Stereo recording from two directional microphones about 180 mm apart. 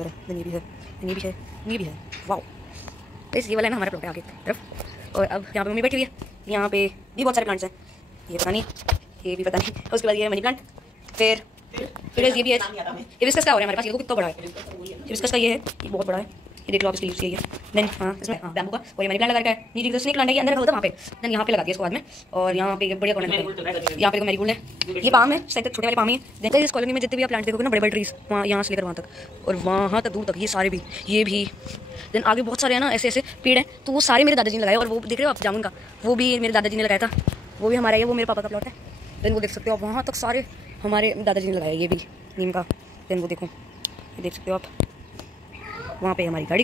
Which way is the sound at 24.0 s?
Centre (ahead or behind).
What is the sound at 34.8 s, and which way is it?
A woman's voice, centre (ahead or behind).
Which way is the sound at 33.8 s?
20° right (ahead or behind).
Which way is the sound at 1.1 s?
Centre (ahead or behind).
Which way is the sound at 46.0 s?
10° right (ahead or behind).